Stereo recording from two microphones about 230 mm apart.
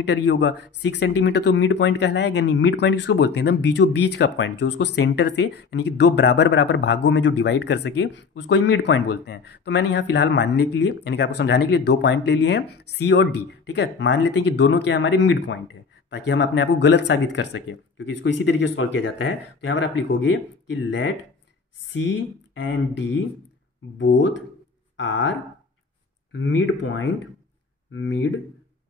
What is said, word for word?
Centimetre ये होगा, six centimetre तो मिड पॉइंट कहलाएगा नहीं। मिड पॉइंट किसको बोलते हैं? एकदम बीचों बीच का पॉइंट, जो उसको सेंटर से यानी कि दो बराबर बराबर भागों में जो डिवाइड कर सके उसको ही मिड पॉइंट बोलते हैं। तो मैंने यहाँ फिलहाल मानने के लिए यानी कि आपको समझाने के लिए दो पॉइंट ले लिए हैं, सी और डी। ठीक है, मान लेते हैं कि दोनों क्या हमारे मिड पॉइंट है, ताकि हम अपने आप को गलत साबित कर सके, क्योंकि इसको इसी तरीके से सॉल्व किया जाता है। तो यहाँ पर आप लिखोगे कि let see and D both are mid point mid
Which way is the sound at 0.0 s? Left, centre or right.
Left.